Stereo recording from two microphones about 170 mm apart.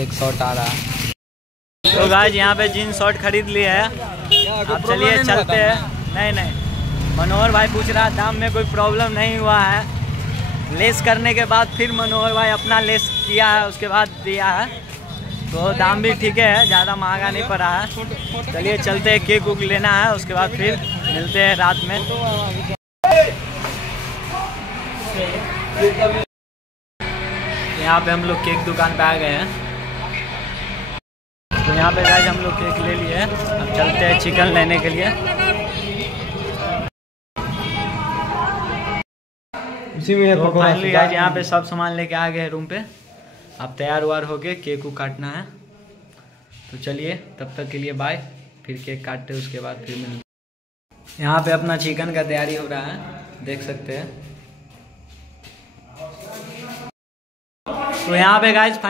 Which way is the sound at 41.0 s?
5° right (ahead or behind).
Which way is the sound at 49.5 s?
10° left (ahead or behind).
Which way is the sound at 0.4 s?
5° right (ahead or behind).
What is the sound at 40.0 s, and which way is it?
A man's voice, 50° left (ahead or behind).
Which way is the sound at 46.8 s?
5° right (ahead or behind).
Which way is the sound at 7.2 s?
15° left (ahead or behind).